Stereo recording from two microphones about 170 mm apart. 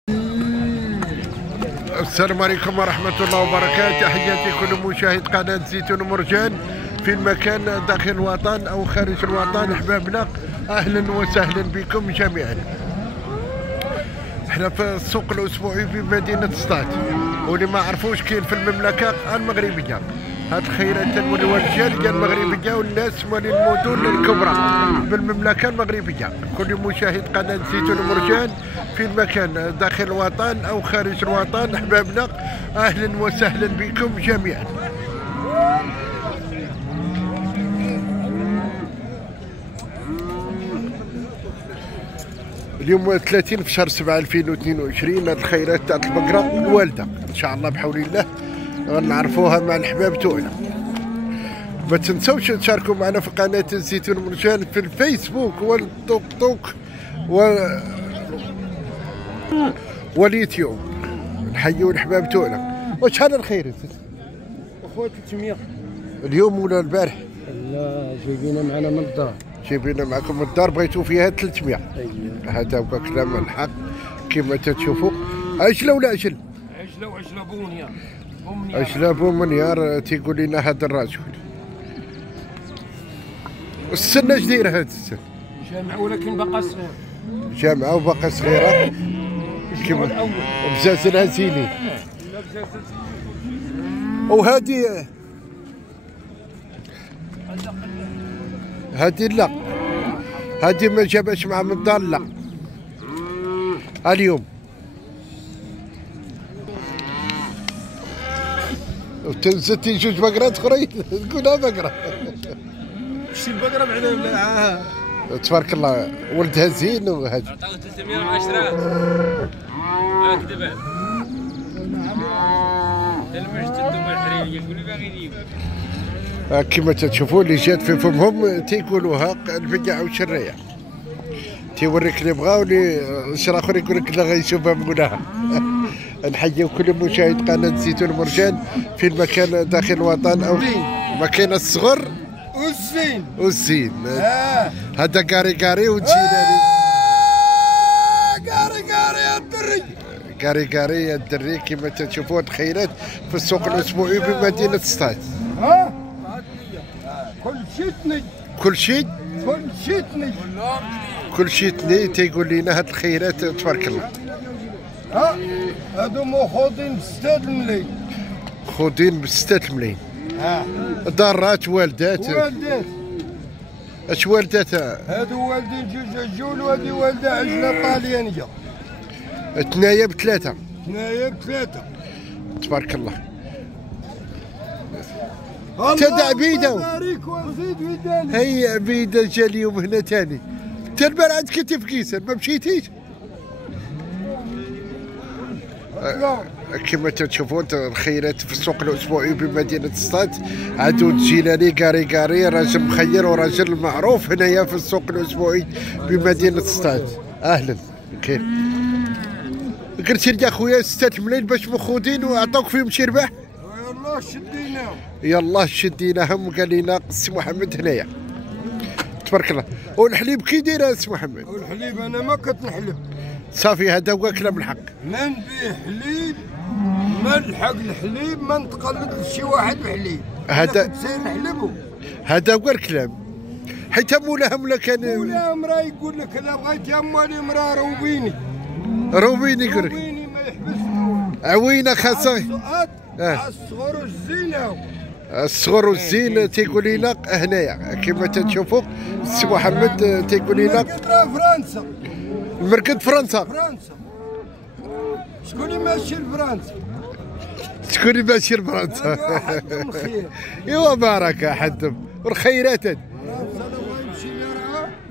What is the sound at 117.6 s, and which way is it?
Speech, 70° right (ahead or behind).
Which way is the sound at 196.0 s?
5° right (ahead or behind).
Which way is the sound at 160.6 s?
40° right (ahead or behind).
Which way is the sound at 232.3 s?
5° right (ahead or behind).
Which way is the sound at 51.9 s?
5° right (ahead or behind).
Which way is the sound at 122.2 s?
40° left (ahead or behind).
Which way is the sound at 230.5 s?
5° right (ahead or behind).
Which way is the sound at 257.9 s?
10° left (ahead or behind).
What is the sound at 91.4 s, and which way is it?
Speech, 40° right (ahead or behind).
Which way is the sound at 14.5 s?
10° right (ahead or behind).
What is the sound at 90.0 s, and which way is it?
Speech, 35° left (ahead or behind).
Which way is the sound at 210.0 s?
5° right (ahead or behind).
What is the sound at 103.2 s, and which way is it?
Moo, 35° left (ahead or behind).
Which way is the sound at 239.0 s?
15° right (ahead or behind).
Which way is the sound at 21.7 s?
5° right (ahead or behind).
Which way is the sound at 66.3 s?
5° right (ahead or behind).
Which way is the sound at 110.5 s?
25° right (ahead or behind).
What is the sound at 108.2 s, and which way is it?
Livestock, 30° right (ahead or behind).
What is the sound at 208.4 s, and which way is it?
Cattle, 90° right.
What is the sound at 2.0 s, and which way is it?
Speech, 5° right (ahead or behind).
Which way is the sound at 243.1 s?
15° right (ahead or behind).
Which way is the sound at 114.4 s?
60° right (ahead or behind).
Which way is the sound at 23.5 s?
10° left (ahead or behind).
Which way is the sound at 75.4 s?
Centre (ahead or behind).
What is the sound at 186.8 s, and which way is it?
Speech, 20° left (ahead or behind).